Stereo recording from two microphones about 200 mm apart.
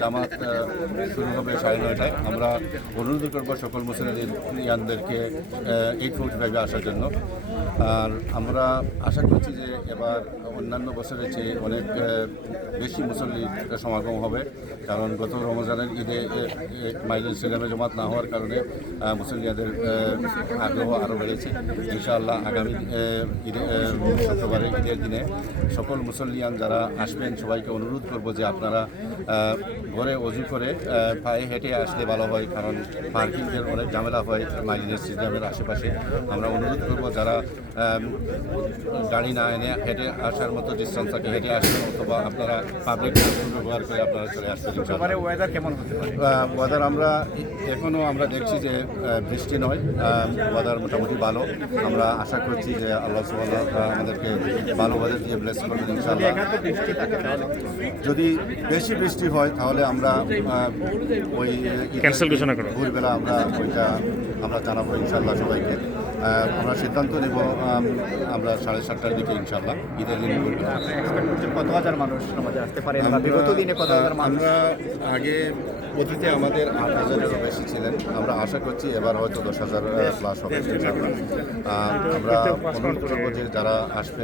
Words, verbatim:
জামাত শুরু হবে সাড়ে নয়টায়। আমরা অনুরোধ করবো সকল মুসলিমদেরকে এইট ফোর্টি ফাইভে আসার জন্য। আর আমরা আশা করছি যে এবার অন্যান্য বছরের চেয়ে অনেক বেশি মুসল্লির সমাগম হবে, কারণ গত রমজানের ঈদে মাইলুল ইসলামে জমাত না হওয়ার কারণে মুসল্লিয়াদের আগ্রহ আরও বেড়েছে। ইনশাআল্লাহ আগামী ঈদে শুক্রবারে ঈদের দিনে সকল মুসল্লিয়ান যারা আসবেন সবাইকে অনুরোধ করব যে আপনারা ঘরে অজু করে পায়ে হেঁটে আসলে ভালো হয়, কারণ পার্কিংয়ের অনেক ঝামেলা হয় মাইলিনের স্টেডিয়ামের আশেপাশে। আমরা অনুরোধ করব যারা গাড়ি না এনে হেঁটে আসার মতো ডিস্টেন্স থাকে হেঁটে আসবেন, অথবা আপনারা পাবলিক ট্রান্সপোর্ট ব্যবহার করে আপনারা চলে আসবেন। ওয়েদার কেমন হতে পারে? ওয়েদার আমরা এখনও আমরা দেখছি যে বৃষ্টি নয়, ওয়েদার মোটামুটি ভালো। আমরা আশা করছি যে আল্লাহ সুবহানাহু ওয়া তাআলা আমাদেরকে ভালো ওয়েদার দিয়ে ব্লেস করবেন ইনশাআল্লাহ। যদি বেশি বৃষ্টি হয় তাহলে আমরা ওই ক্যান্সেল ঘোষণা করব, ভোরবেলা আমরা ওইটা আমরা জানাবো ইনশাআল্লাহ সবাইকে। আমরা সিদ্ধান্ত নেব আমরা সাড়ে সাতটার দিকে ইনশাআল্লাহ ঈদের দিন। কত হাজার মানুষ আমাদের আসতে পারে? বিগত দিনে কত হাজার মানুষ? আমরা আগে অতীতে আমাদের আট হাজারেরও বেশি ছিলেন, আমরা আশা করছি এবার হয়তো দশ হাজার প্লাস হবে ইনশাআল্লাহ। আমরা অনুরোধ করবো যে যারা আসবেন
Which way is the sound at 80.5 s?
55° left (ahead or behind).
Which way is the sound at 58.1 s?
20° left (ahead or behind).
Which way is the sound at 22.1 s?
25° left (ahead or behind).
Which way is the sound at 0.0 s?
20° left (ahead or behind).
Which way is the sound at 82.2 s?
15° left (ahead or behind).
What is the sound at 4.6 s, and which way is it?
A man's voice, 20° left (ahead or behind).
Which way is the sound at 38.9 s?
20° left (ahead or behind).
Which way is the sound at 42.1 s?
25° left (ahead or behind).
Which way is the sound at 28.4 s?
20° left (ahead or behind).